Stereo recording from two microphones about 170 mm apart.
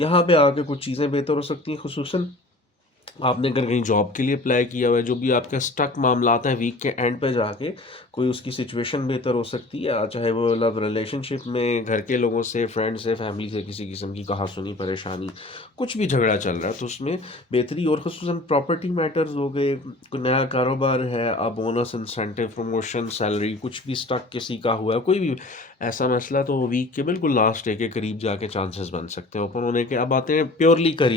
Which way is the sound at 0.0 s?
35° left (ahead or behind).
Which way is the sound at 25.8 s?
55° left (ahead or behind).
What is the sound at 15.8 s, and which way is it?
Speech, 30° left (ahead or behind).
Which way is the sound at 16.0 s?
45° left (ahead or behind).